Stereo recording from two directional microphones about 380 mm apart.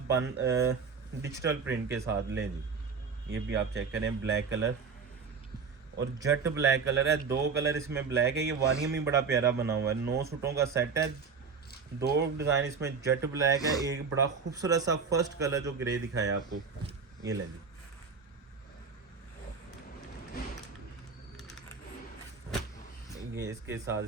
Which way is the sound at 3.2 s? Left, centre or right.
Right.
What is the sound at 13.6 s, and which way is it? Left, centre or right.
A man's voice, centre.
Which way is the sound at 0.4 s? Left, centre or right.
Centre.